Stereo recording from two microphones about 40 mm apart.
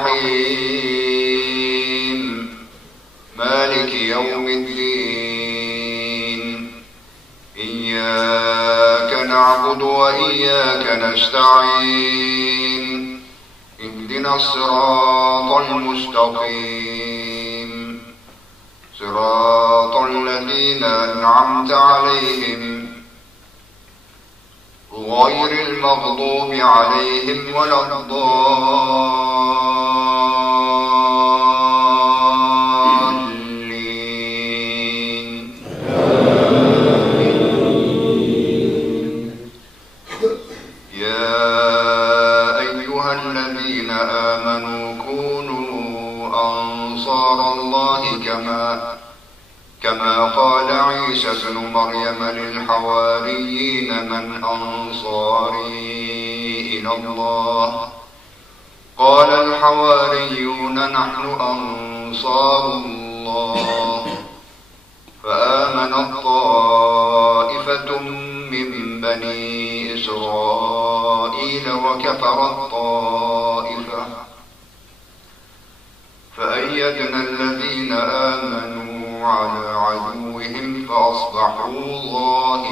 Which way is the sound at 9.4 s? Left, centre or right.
Centre.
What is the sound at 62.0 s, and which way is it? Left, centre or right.
Mantra, left.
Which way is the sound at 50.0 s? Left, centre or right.
Left.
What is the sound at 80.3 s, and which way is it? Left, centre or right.
A man's voice, left.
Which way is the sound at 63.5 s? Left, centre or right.
Centre.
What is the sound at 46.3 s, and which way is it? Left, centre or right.
Mantra, left.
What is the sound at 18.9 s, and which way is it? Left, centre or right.
Mantra, left.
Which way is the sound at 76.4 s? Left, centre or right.
Left.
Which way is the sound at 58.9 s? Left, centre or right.
Left.